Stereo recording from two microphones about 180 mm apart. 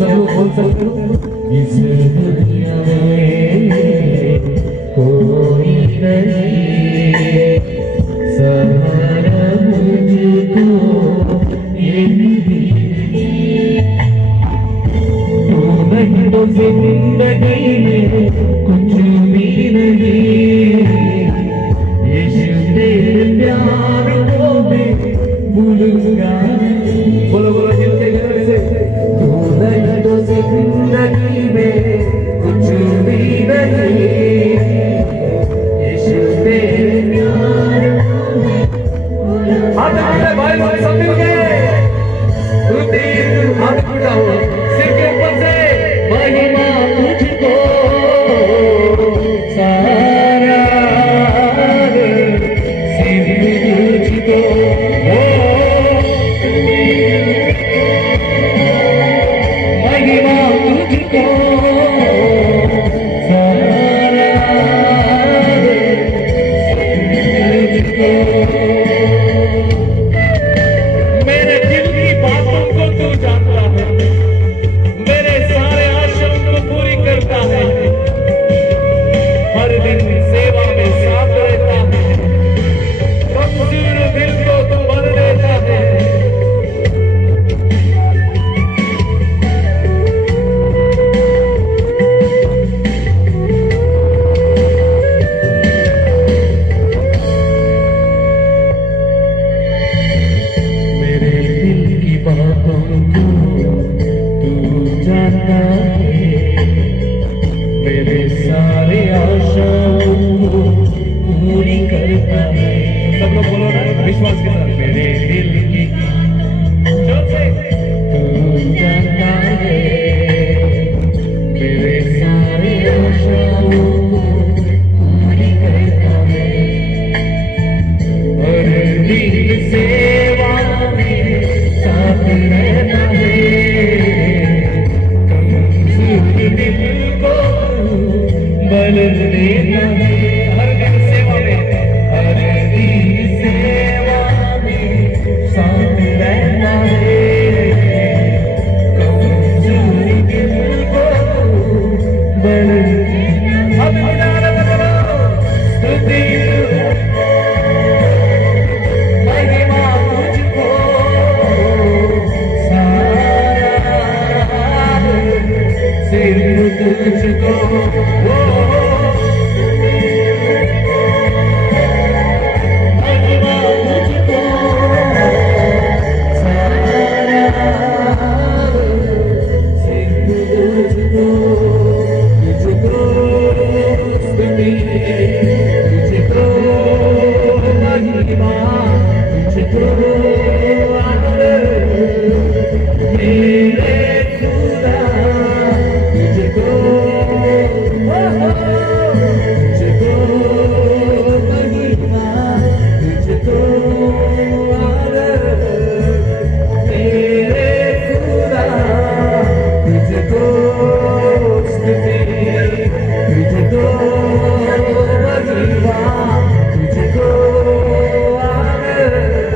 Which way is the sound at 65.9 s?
60° left (ahead or behind).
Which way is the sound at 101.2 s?
55° left (ahead or behind).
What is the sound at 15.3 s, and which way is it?
Music, 40° right (ahead or behind).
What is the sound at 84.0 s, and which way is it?
Music, 50° left (ahead or behind).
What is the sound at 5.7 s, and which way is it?
Music, 45° right (ahead or behind).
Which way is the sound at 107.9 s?
45° left (ahead or behind).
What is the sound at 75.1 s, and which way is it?
Music, 40° left (ahead or behind).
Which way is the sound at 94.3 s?
55° left (ahead or behind).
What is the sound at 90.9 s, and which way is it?
Music, 55° left (ahead or behind).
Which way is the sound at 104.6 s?
50° left (ahead or behind).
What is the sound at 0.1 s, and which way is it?
Music, 40° right (ahead or behind).